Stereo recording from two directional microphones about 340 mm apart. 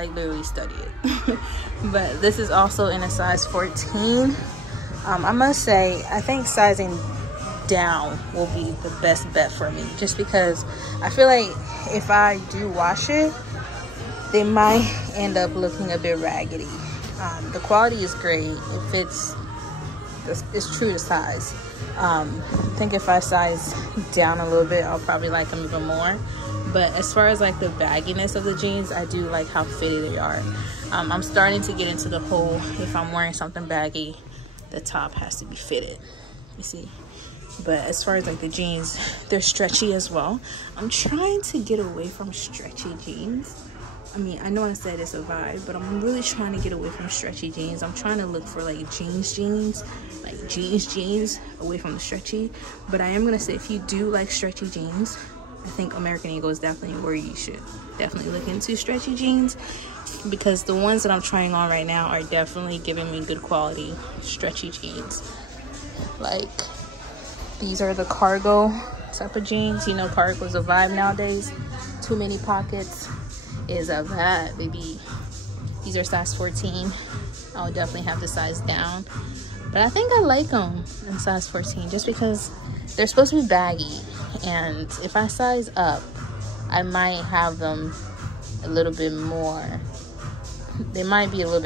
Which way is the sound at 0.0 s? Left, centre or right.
Centre.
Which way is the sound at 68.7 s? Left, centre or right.
Centre.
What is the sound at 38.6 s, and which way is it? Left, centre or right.
Speech, centre.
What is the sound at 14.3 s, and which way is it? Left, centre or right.
Speech, centre.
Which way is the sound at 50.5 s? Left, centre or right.
Right.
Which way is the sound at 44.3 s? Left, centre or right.
Right.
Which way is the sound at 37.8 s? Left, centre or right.
Right.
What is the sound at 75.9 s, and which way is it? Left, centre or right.
A woman's voice, centre.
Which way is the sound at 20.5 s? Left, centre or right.
Centre.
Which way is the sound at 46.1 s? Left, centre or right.
Right.